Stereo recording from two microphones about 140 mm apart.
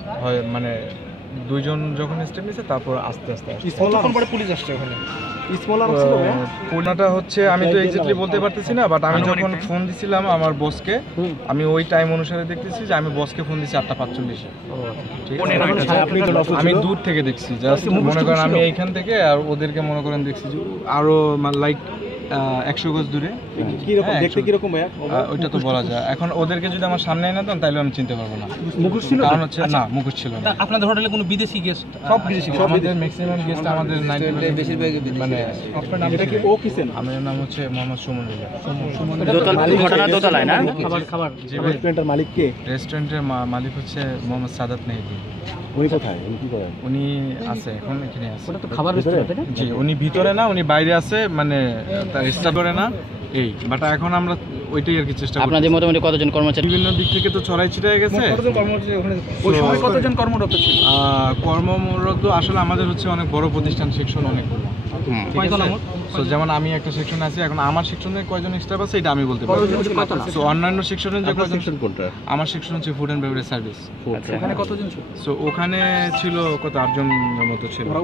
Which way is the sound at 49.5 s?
20° right (ahead or behind).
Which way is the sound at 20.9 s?
15° left (ahead or behind).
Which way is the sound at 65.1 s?
15° right (ahead or behind).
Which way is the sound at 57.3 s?
15° right (ahead or behind).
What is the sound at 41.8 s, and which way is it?
Speech, 50° left (ahead or behind).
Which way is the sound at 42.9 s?
5° right (ahead or behind).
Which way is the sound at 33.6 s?
10° right (ahead or behind).